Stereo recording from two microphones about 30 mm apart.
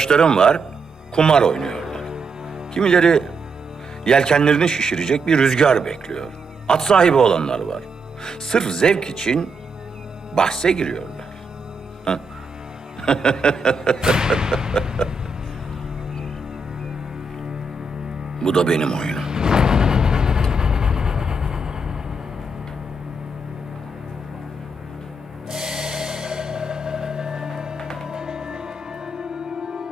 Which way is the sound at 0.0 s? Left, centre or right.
Left.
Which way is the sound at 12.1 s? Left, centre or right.
Left.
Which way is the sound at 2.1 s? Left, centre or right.
Right.